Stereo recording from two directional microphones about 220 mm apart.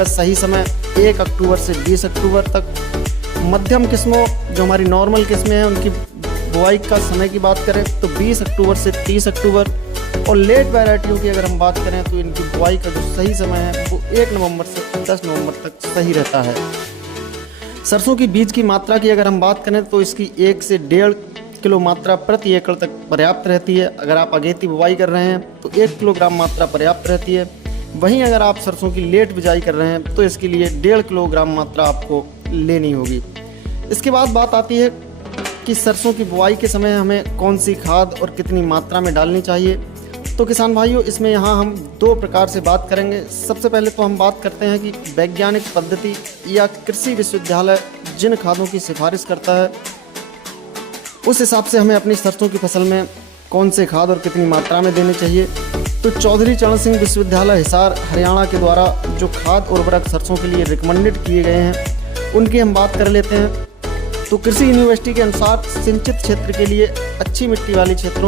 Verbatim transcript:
सही समय एक अक्टूबर से बीस अक्टूबर तक। मध्यम किस्मों जो हमारी नॉर्मल किस्में हैं उनकी बुआई का समय की बात करें तो बीस अक्टूबर से तीस अक्टूबर, और लेट वैरायटियों की अगर हम बात करें तो इनकी बुआई का जो सही समय है वो एक नवंबर से दस नवंबर तक सही रहता है। सरसों की बीज की मात्रा की अगर हम बात करें तो इसकी एक से डेढ़ किलो मात्रा प्रति एकड़ तक पर्याप्त रहती है। अगर आप अगेती बुवाई कर रहे हैं तो एक किलोग्राम मात्रा पर्याप्त रहती है। वहीं अगर आप सरसों की लेट बिजाई कर रहे हैं तो इसके लिए डेढ़ किलोग्राम मात्रा आपको लेनी होगी। इसके बाद बात आती है कि सरसों की बुआई के समय हमें कौन सी खाद और कितनी मात्रा में डालनी चाहिए। तो किसान भाइयों, इसमें यहाँ हम दो प्रकार से बात करेंगे। सबसे पहले तो हम बात करते हैं कि वैज्ञानिक पद्धति या कृषि विश्वविद्यालय जिन खादों की सिफारिश करता है उस हिसाब से हमें अपनी सरसों की फसल में कौन से खाद और कितनी मात्रा में देनी चाहिए। तो चौधरी चरण सिंह विश्वविद्यालय हिसार हरियाणा के द्वारा जो खाद उर्वरक सरसों के लिए रिकमेंडेड किए गए हैं उनकी हम बात कर लेते हैं। तो कृषि यूनिवर्सिटी के अनुसार सिंचित क्षेत्र के लिए अच्छी मिट्टी वाली क्षेत्रों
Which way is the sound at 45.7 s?
50° right (ahead or behind).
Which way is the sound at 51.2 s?
45° right (ahead or behind).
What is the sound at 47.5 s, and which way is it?
Speech, 45° right (ahead or behind).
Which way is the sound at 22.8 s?
45° right (ahead or behind).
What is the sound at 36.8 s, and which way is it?
Speech, 45° right (ahead or behind).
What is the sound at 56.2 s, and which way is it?
Speech, 50° right (ahead or behind).